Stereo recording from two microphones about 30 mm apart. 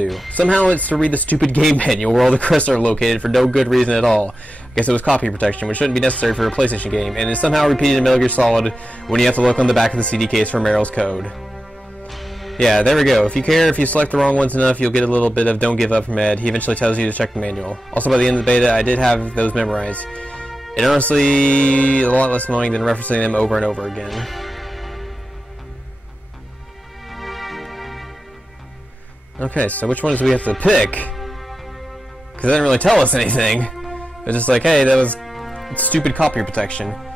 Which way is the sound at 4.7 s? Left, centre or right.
Left.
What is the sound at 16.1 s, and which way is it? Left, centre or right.
Speech, left.